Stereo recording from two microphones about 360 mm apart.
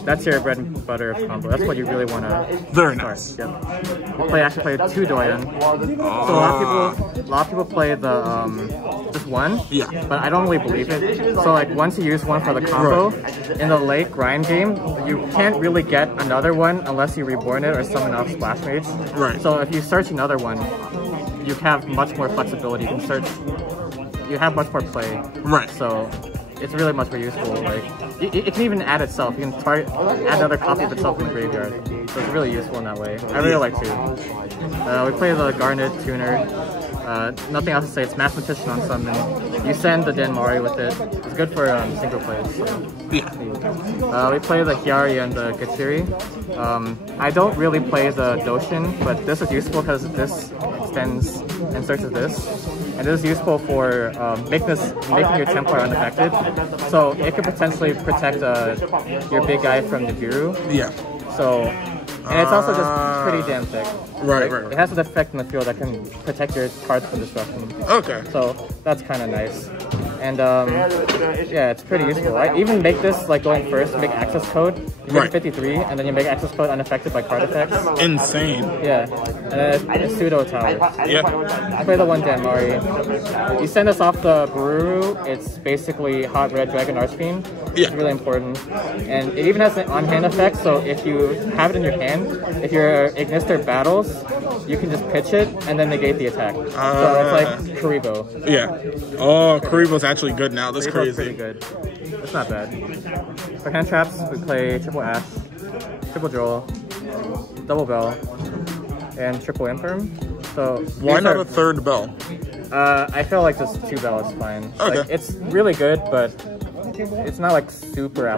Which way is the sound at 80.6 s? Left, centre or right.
Right.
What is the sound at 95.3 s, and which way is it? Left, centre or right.
Speech, centre.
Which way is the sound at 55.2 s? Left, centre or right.
Right.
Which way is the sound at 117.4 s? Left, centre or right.
Centre.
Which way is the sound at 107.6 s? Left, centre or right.
Centre.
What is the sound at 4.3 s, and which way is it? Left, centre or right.
Speech, centre.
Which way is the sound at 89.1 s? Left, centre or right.
Centre.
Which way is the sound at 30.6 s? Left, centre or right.
Right.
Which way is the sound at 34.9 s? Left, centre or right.
Centre.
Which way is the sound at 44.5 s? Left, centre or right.
Centre.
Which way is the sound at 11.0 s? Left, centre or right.
Right.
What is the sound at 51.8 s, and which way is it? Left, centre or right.
Speech, centre.